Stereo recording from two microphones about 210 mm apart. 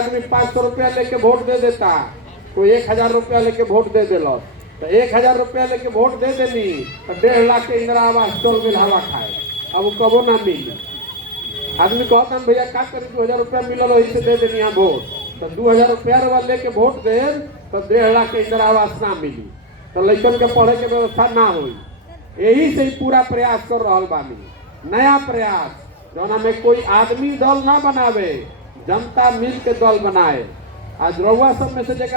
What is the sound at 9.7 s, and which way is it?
A man's voice, 40° right (ahead or behind).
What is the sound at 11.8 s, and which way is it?
A man's voice, 45° right (ahead or behind).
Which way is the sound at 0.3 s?
40° right (ahead or behind).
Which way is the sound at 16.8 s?
45° right (ahead or behind).